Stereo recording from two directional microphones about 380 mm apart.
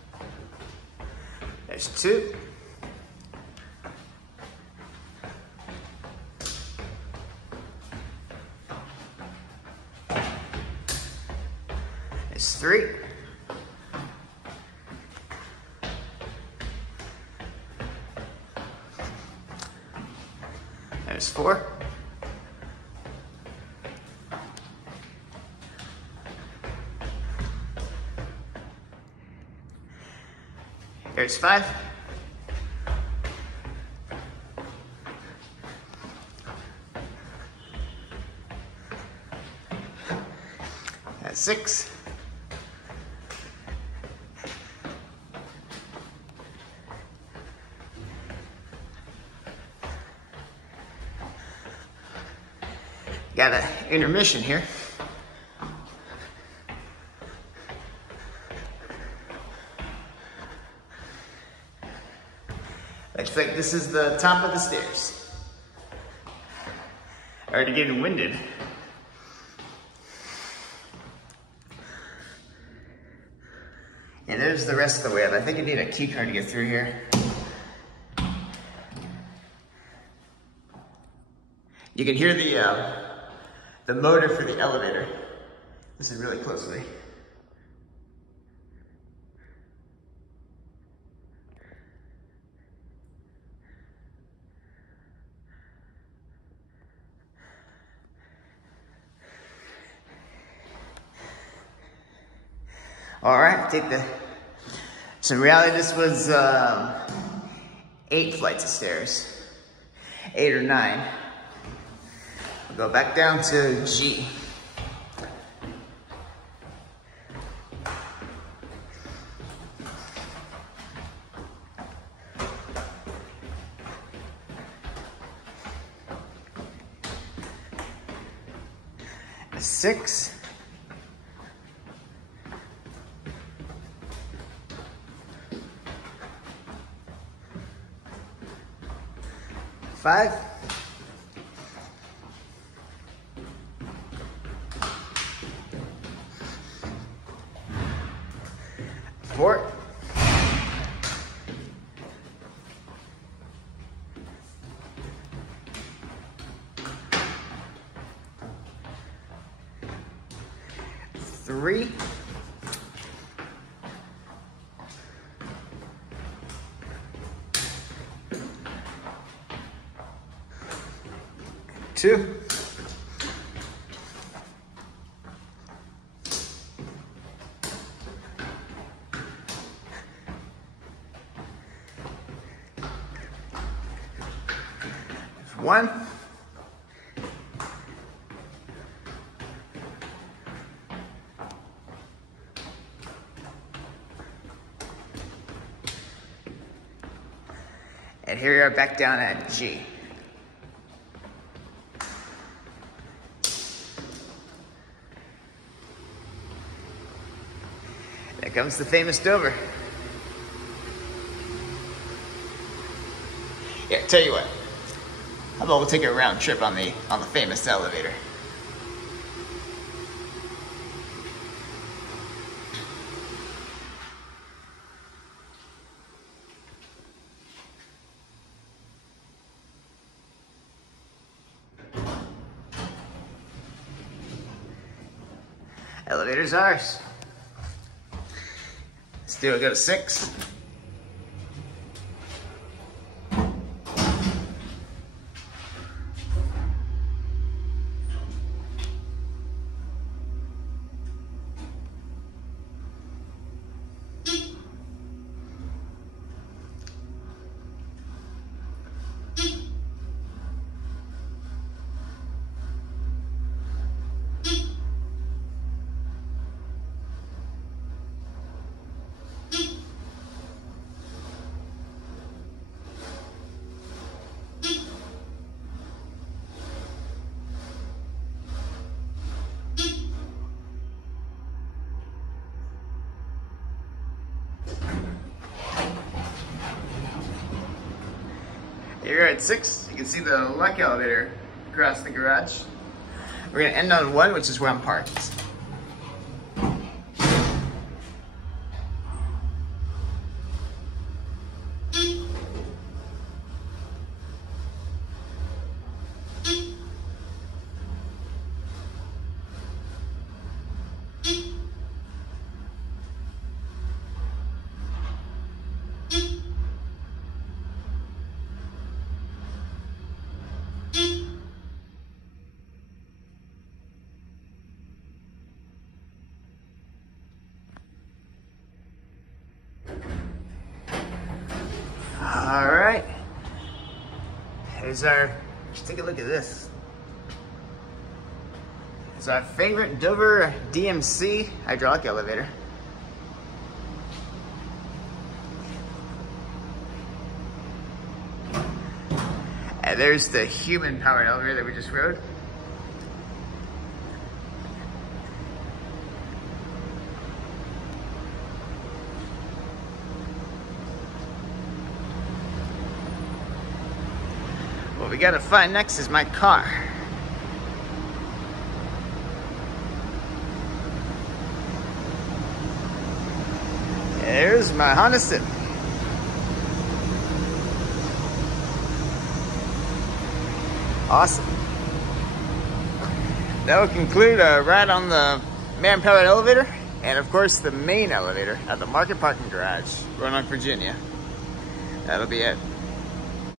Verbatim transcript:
There's two. There's three. There's four. There's five. That's six. Got an intermission here. Looks like this is the top of the stairs. Already getting winded. And there's the rest of the way up. I think I need a key card to get through here. You can hear the uh, the motor for the elevator. Listen really closely. All right, take the, so in reality this was um, eight flights of stairs, eight or nine. We'll go back down to G. Six. Five. Four. Three. Two. One. And here we are back down at G. There comes the famous Dover. Yeah, tell you what. How about we'll take a round trip on the on the famous elevator? Elevator's ours. Let's do it. Go to six. Here at six, you can see the luck elevator across the garage. We're gonna end on one, which is where I'm parked. All right, here's our, take a look at this. It's our favorite Dover D M C hydraulic elevator. And there's the human powered elevator that we just rode. What we gotta find next is my car. There's my Honda Civic. Awesome. That will conclude a ride on the man-powered elevator, and of course the main elevator at the Market Parking Garage, Roanoke, Virginia. That'll be it.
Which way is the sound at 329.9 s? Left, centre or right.
Centre.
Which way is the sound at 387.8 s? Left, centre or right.
Left.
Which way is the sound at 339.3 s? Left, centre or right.
Centre.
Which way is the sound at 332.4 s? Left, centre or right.
Centre.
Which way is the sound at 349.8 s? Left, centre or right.
Centre.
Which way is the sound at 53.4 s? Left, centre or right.
Centre.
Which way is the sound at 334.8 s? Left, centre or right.
Centre.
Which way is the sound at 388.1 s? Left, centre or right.
Centre.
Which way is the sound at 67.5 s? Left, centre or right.
Centre.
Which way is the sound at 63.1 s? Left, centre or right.
Centre.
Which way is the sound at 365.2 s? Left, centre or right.
Centre.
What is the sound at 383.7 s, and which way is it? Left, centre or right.
Speech, centre.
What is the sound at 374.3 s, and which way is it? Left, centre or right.
Speech, centre.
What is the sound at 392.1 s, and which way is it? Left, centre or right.
Speech, centre.